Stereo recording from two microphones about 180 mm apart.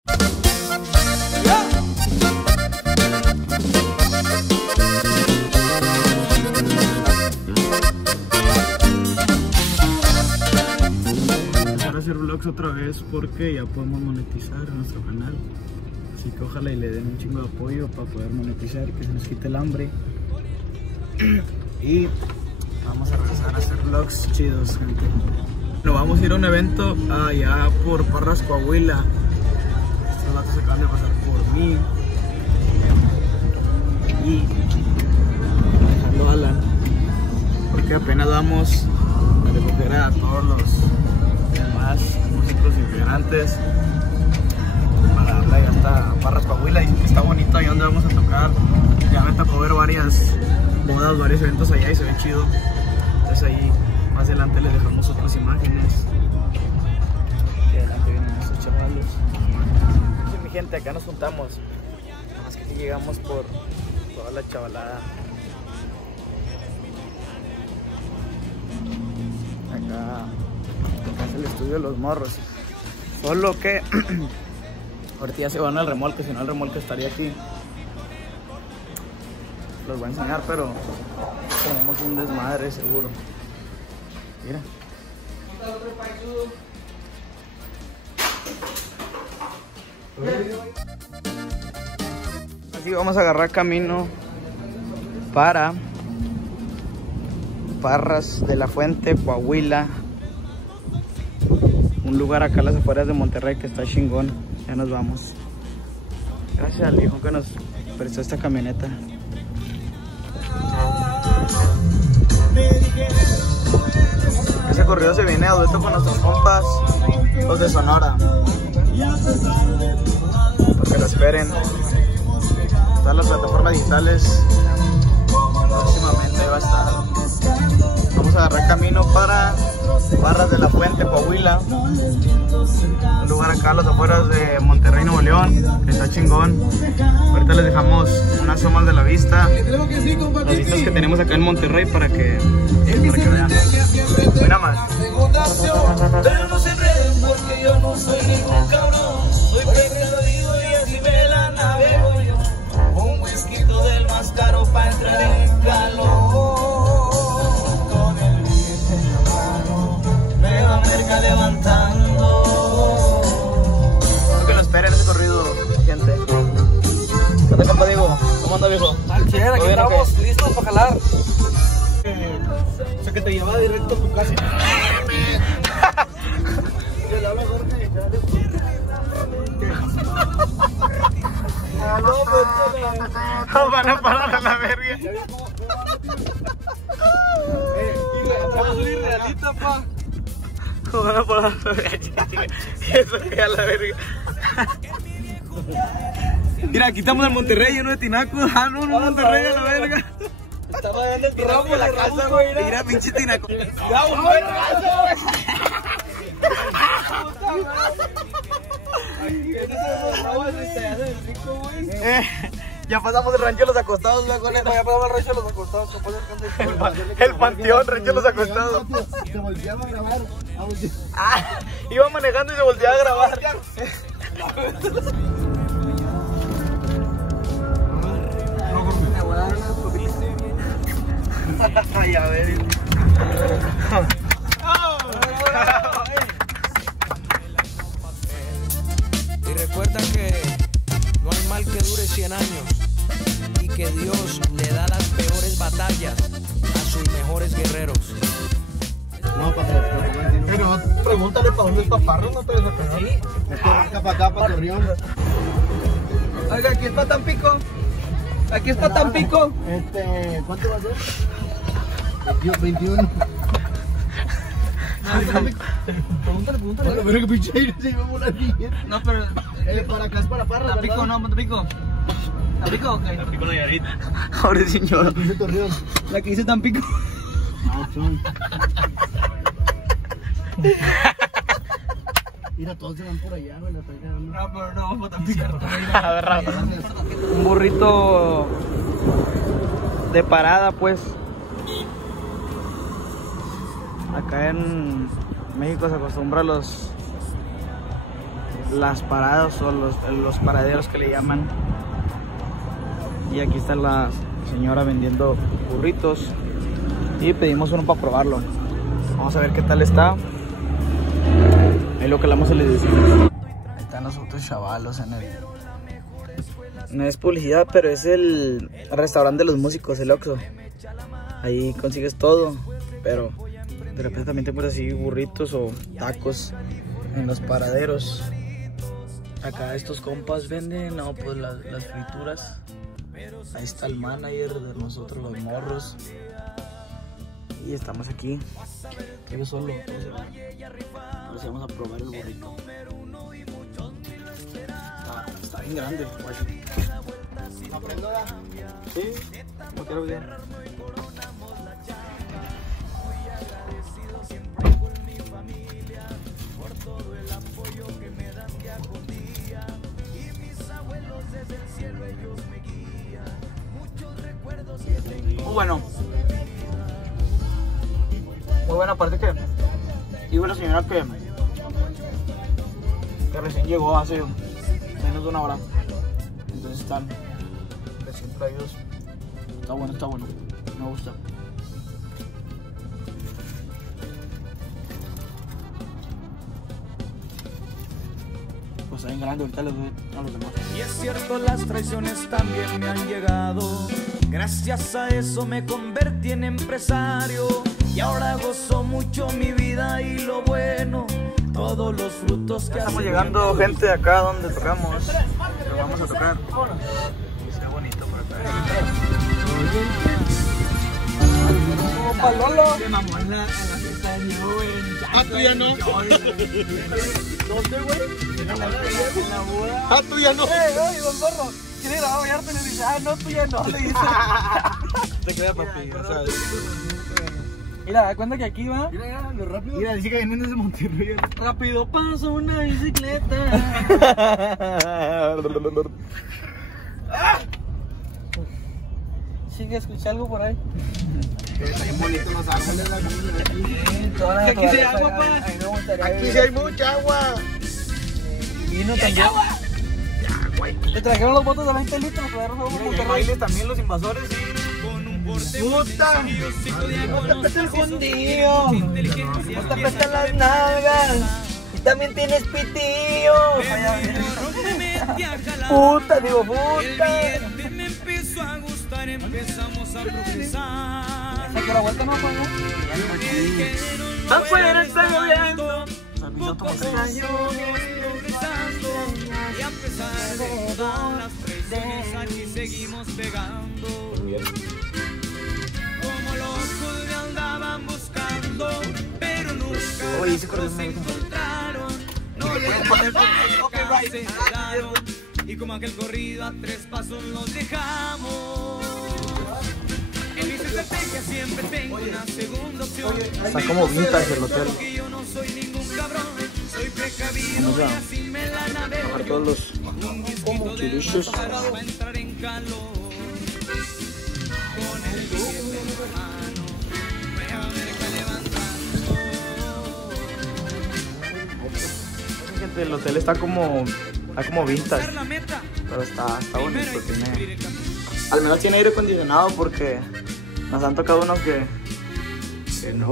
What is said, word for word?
Hacer vlogs otra vez porque ya podemos monetizar en nuestro canal, así que ojalá y le den un chingo de apoyo para poder monetizar y que se nos quite el hambre. Y vamos a regresar a hacer vlogs chidos, gente. Nos vamos a ir a un evento allá por Parras, Coahuila. Estos vatos acaban de pasar por mí y dejando a Alan porque apenas vamos a recoger a todos los demás músicos integrantes para darle ahí hasta Parras, Coahuila. Y está bonito ahí donde vamos a tocar. Ya me tocó ver varias bodas, varios eventos allá y se ve chido. Entonces ahí más adelante les dejamos otras imágenes. Y adelante vienen esos chavales. Sí, mi gente, acá nos juntamos. Nada más que aquí llegamos por toda la chavalada. Acá, acá es el estudio de los morros. Solo que ahorita ya se van al remolque, si no el remolque estaría aquí. Los voy a enseñar, pero tenemos un desmadre seguro. Mira. Así vamos a agarrar camino para Parras de la Fuente, Coahuila. Un lugar acá a las afueras de Monterrey que está chingón. Ya nos vamos. Gracias al viejo que nos prestó esta camioneta. Ese corrido se viene a dueto con nuestros compas, los de Sonora. Para que lo esperen. Están las plataformas digitales. Próximamente va a estar. Vamos a agarrar camino para Parras de la Fuente, Coahuila. Un lugar acá a las afueras de Monterrey, Nuevo León, que está chingón. Ahorita les dejamos unas tomas de la vista, las vistas que tenemos acá en Monterrey para que, para que vean. Mira más. Un whisky del más caro para entrar en calor. Levantando. Creo que lo esperen ese corrido, gente. ¿Qué te compa, Diego? ¿Cómo anda, viejo? Al cien, aquí estamos listos para jalar. Eh, o sea que te lleva directo a tu casa. Le hablo a Jorge. No van a parar a la verga. Eh, vamos a subir realita, pa. No van a parar a la verga. Eso queda la verga. Mira, aquí estamos en Monterrey, uno de Tinaco. Ah, no, no, Monterrey a la verga. Estaba dando el ramo de la casa, güey. Mira, pinche Tinaco. ¡Ya, güey! Eh, ya pasamos el rancho de los acostados, ya pasamos el rancho de los acostados. El, pa el panteón, rancho de los acostados. Se volteaba a grabar. Ah, iba manejando y se volteaba a grabar. Me voy a dar unas copitas. Ay, a ver. Y recuerda que no hay mal que dure cien años y que Dios le da las peores batallas a sus mejores guerreros. No, pero pregúntale para dónde está Parras, no te des a pegar. Sí. Es que arranca para acá, para Torreón. Oiga, aquí es para Tampico. Aquí es para Tampico. Este, ¿cuánto va a ser? veintiuno. Pregúntale, pregúntale. Pero que pinche aire se iba a volar bien. No, pero eh, para acá es para Parras. Tampico, no, Tampico. Tampico, ok. Tampico no Nayarit. Pobre señor. La que dice Torreón. La que dice Tampico. Ah, chon. Mira, todos se van por allá, güey. Un burrito de parada, pues. Acá en México se acostumbra a los las paradas o los, los paraderos que le llaman. Y aquí está la señora vendiendo burritos y pedimos uno para probarlo. Vamos a ver qué tal está. Ahí lo calamos y le decimos. Ahí están los otros chavalos en el... No es publicidad, pero es el restaurante de los músicos, el Oxxo. Ahí consigues todo, pero de repente también te puedes así burritos o tacos en los paraderos. Acá estos compas venden, no, pues las, las frituras. Ahí está el manager de nosotros, los morros. Y estamos aquí. Yo solo. Entonces vamos a probar el burrito. Está, está bien grande el pollo. ¿Aprendo ya? Sí, no quiero bien. Muy bueno. Muy buena, aparte que digo la señora que, que recién llegó hace menos de una hora. Entonces están recién traídos. Está bueno, está bueno. Me gusta. Pues ahí en grande, ahorita les doy a los demás. Y es cierto, las traiciones también me han llegado. Gracias a eso me convertí en empresario. Y ahora gozo mucho mi vida y lo bueno, todos los frutos que estamos llegando, gente, de acá donde tocamos. Lo vamos a tocar. Está bonito por acá. Palolo. Se mamó en la fiesta de mi güey. Ah, tú ya no. ¿Dónde, güey? En la boda. Ah, tú ya no. Eh, oye, don Zorro. ¿Quiere grabar ya? Le dice, ah, no, tú ya no. Le dice. Te queda, papi, ya sabes. Mira, da cuenta que aquí va. Mira, mira, lo rápido. Mira, dice que vienen desde Monterrey. Rápido paso una bicicleta. Sí, que escuché algo por ahí. Está bien bonito los árboles de aquí. Aquí sí hay agua, pa. Aquí sí hay mucha agua. Vino también. Agua. Te trajeron los botes de veinte litros. Y el baile también, los invasores, sí. ¡Puta! ¡No te pesa el jundío! ¡No te pesan las nalgas! ¡Y también tienes pitillo! ¡Puta! Digo, puta. Me empezó a gustar, empezamos a progresar. ¿Esa que la vuelta no fue, no? ¡Afuera está lloviendo! Poco a poco progresando. Y a pesar de todas las presiones, aquí seguimos pegando. Como locos me andaban buscando, pero nunca Oye, se encontraron. No les quedaron. Y como aquel corrido a tres pasos nos dejamos. En mis estrategias siempre tengo una segunda opción. Está como vintage el hotel. Yo no soy ningún cabrón, soy precavido y así me la navego. Bajar todos los como chirichos. Para entrar en calor. Con el billete en la mano, me acerca levantando. Gente, el hotel está como, está como vintage, pero está, está bonito, tiene, al menos tiene aire acondicionado porque nos han tocado unos que, que no.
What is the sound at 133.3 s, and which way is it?
Speech, 15° left (ahead or behind).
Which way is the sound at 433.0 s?
Centre (ahead or behind).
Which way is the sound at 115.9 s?
20° left (ahead or behind).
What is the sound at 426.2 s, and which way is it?
Speech, centre (ahead or behind).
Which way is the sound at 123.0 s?
25° left (ahead or behind).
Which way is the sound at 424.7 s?
Centre (ahead or behind).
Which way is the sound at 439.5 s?
35° left (ahead or behind).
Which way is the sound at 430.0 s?
55° left (ahead or behind).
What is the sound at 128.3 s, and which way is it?
Speech, 20° left (ahead or behind).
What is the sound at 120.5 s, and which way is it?
Music, 15° left (ahead or behind).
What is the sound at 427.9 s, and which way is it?
Speech, 20° left (ahead or behind).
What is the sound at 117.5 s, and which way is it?
Speech, 20° left (ahead or behind).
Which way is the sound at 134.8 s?
Centre (ahead or behind).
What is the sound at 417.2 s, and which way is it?
Speech, centre (ahead or behind).